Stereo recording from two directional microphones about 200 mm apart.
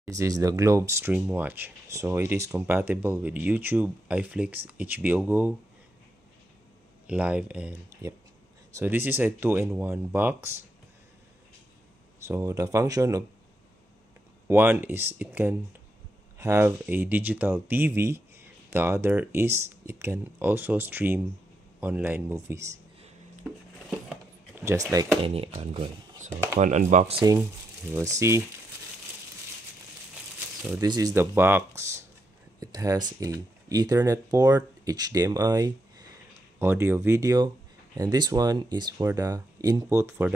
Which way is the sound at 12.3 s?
15° right (ahead or behind).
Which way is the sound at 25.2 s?
30° right (ahead or behind).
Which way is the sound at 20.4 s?
10° right (ahead or behind).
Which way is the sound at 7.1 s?
5° right (ahead or behind).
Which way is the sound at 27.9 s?
15° right (ahead or behind).